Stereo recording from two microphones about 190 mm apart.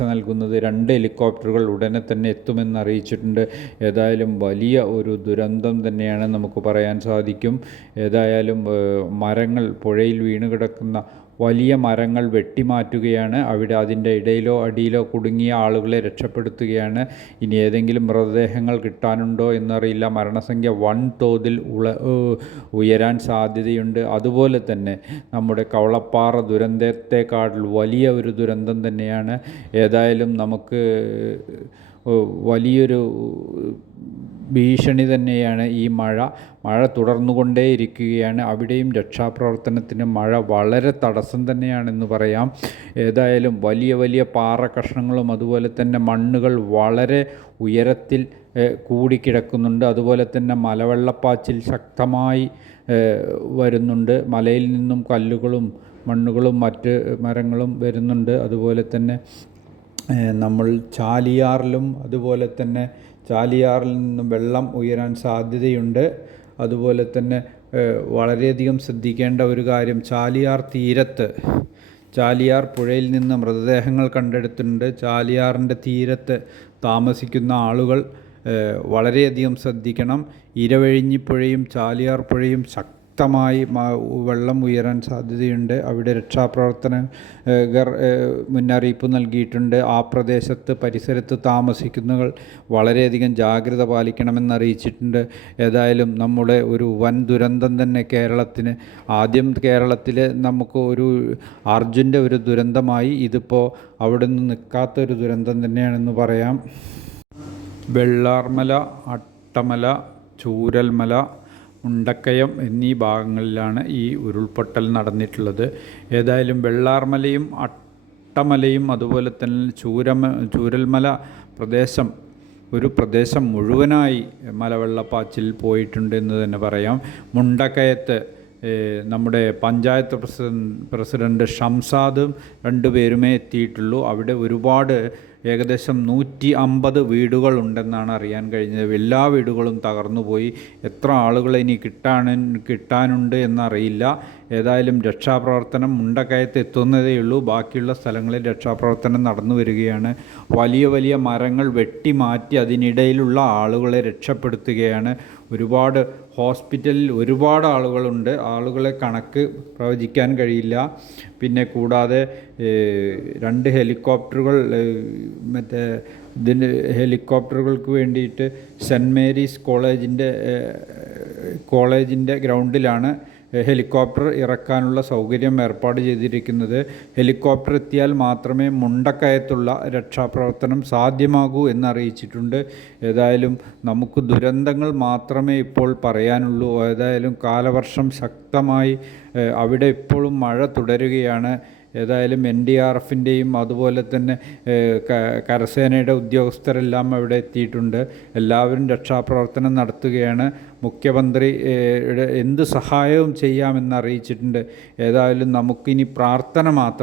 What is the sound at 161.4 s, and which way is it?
A man's voice, 45° right (ahead or behind).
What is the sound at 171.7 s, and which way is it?
A man's voice, 40° right (ahead or behind).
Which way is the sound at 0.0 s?
30° right (ahead or behind).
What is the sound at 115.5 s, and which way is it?
A man's voice, 40° right (ahead or behind).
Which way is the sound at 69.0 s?
40° right (ahead or behind).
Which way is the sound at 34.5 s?
35° right (ahead or behind).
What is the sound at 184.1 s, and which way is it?
A man's voice, 40° right (ahead or behind).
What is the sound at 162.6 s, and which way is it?
A man's voice, 30° right (ahead or behind).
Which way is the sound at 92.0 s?
45° right (ahead or behind).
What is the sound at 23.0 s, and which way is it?
Speech, 35° right (ahead or behind).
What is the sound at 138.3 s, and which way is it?
A man's voice, 50° right (ahead or behind).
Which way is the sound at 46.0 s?
40° right (ahead or behind).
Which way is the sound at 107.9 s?
35° right (ahead or behind).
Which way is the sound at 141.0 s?
40° right (ahead or behind).